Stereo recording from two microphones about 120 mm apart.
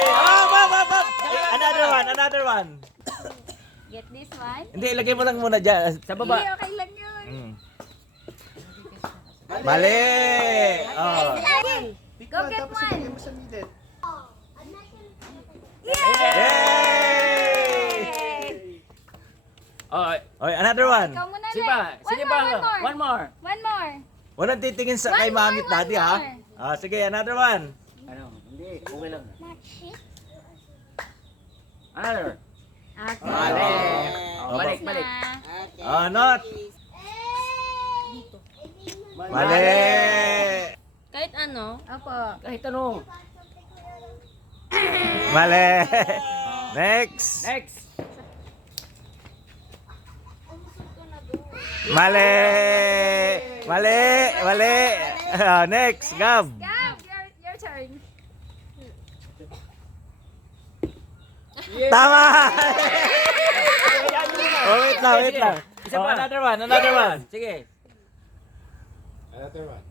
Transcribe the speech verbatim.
Another one, another one. Get this one? Hindi, ilagay mo lang muna dyan. Sa baba. Hindi, okay lang yun. Mm. Mali! Oh. Go get one! Yay! Oh, okay, another one. Sige pa, sige pa. One more. One more. Walang titingin sa kay mami at daddy ha. Ah, sige, another one. Ano? Hindi, okay lang. Another. Okay. Balik. Oh, balik, balik. Oh, not. Mali. Kahit ano? Opo. Kahit ano. Mali. Next. Next. Mali. Mali. Mali. Uh, next, Gab. Gab, your, your turn. Yeah. Tama. Oh, wait lang, wait lang. Isa pa, another one, another one. Sige. Another one.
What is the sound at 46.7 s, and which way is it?
Speech, 15° right (ahead or behind).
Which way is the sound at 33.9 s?
45° right (ahead or behind).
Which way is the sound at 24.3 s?
25° right (ahead or behind).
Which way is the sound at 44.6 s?
20° right (ahead or behind).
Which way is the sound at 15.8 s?
20° right (ahead or behind).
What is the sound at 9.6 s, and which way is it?
A woman's voice, 30° right (ahead or behind).